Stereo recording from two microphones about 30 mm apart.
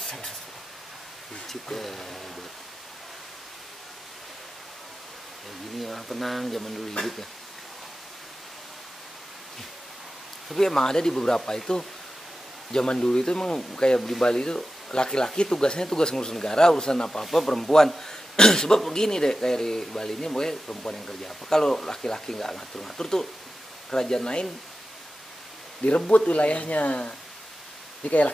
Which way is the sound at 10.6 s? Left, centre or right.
Centre.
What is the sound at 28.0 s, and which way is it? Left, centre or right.
Speech, left.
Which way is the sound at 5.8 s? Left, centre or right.
Centre.